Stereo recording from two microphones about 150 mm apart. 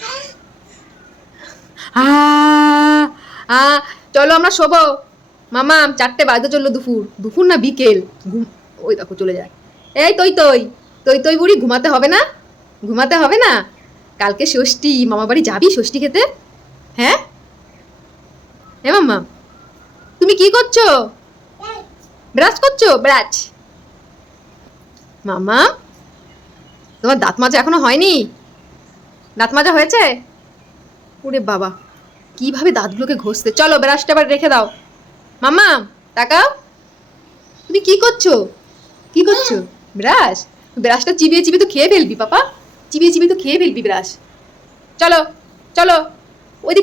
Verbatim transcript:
চলো আমরা শোবো মামা, চারটে বাজতে চললো, দুপুর দুপুর না বিকেল, ঘুম ওই দেখো চলে যায়। এই তৈ তৈ তৈ তৈ বুড়ি, ঘুমাতে হবে না, ঘুমাতে হবে না, কালকে ষষ্ঠী, মামা বাড়ি যাবি ষষ্ঠী খেতে? হ্যাঁ হ্যাঁ মাম্মা, তুমি কি করছো? ব্রাশ করছো? ব্রাশ। মামা তোমার দাঁত মাজা এখনো হয়নি? দাঁত মাজা হয়েছে? ওরে বাবা, কিভাবে দাঁতগুলোকে ঘষতে। চলো ব্রাশটা আবার রেখে দাও। মামা তাকাও, তুমি কি করছো? কি করছো? ব্রাশ। ব্রাশটা চিবিয়ে চিবিয়ে তো খেয়ে ফেলবি পাপা, চিবিয়ে চিবিয়ে তো খেয়ে ফেলবি ব্রাশ। চলো চলো।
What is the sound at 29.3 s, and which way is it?
A woman's voice, 10° left (ahead or behind).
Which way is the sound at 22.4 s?
Centre (ahead or behind).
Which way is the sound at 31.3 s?
10° left (ahead or behind).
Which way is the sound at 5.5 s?
Centre (ahead or behind).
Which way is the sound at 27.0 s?
Centre (ahead or behind).